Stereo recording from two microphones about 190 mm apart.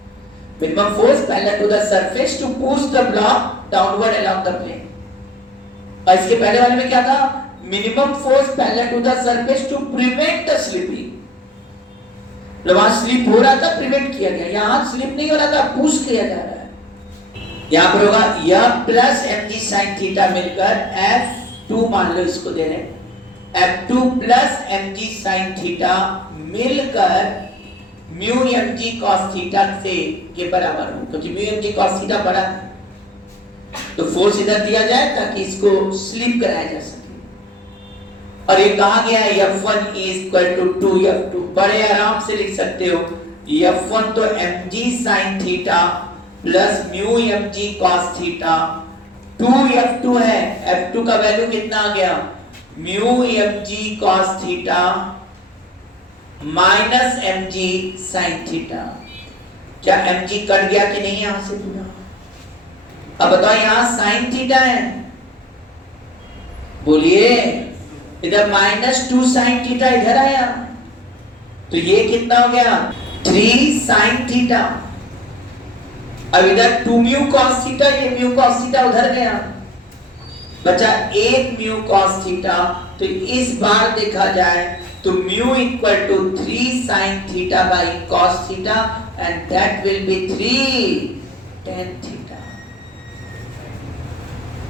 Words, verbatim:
Minimum force parallel to the surface to push the block downward along the plane. और इसके पहले वाले में क्या था? Minimum force parallel to the surface to prevent the slipping. जब वहां स्लिप हो रहा था प्रिवेंट किया गया, यहाँ स्लिप नहीं हो रहा था, पुश किया जा रहा है. यहाँ पर होगा यह plus M G sine theta मिलकर एफ टू मान लो इसको दे रहे हैं, F two plus M G sine theta मिलकर mu M G cos theta से के बराबर हो, क्योंकि mu M G cos theta बड़ा है तो फोर्स इधर दिया जाए ताकि इसको स्लिप कराया जा सके. और ये कहा गया है F one is equal to to F two. बड़े आराम से लिख सकते हो एफ वन तो mg sin theta plus mu mg cos theta, to F two है, एफ टू का वैल्यू कितना आ गया mu mg cos theta minus mg sin theta. क्या mg कट गया कि नहीं यहां से पूरा? अब बताओ यहां sin थीटा है, बोलिए इधर माइनस टू साइन थीटा इधर आया तो ये कितना हो गया थ्री साइन थीटा. अब इधर टू म्यू कॉस थीटा, ये म्यू कॉस थीटा उधर गया, बचा एक म्यू कॉस थीटा. तो इस बार देखा जाए तो mu equal to three sine theta by cos theta and that will be three tan theta.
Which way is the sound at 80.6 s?
25° left (ahead or behind).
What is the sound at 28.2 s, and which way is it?
A woman's voice, 25° left (ahead or behind).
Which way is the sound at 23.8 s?
25° left (ahead or behind).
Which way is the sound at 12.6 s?
25° left (ahead or behind).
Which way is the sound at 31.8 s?
25° left (ahead or behind).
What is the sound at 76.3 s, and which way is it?
A woman's voice, 25° left (ahead or behind).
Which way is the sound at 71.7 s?
25° left (ahead or behind).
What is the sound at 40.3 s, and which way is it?
A woman's voice, 25° left (ahead or behind).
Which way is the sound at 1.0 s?
25° left (ahead or behind).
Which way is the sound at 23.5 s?
25° left (ahead or behind).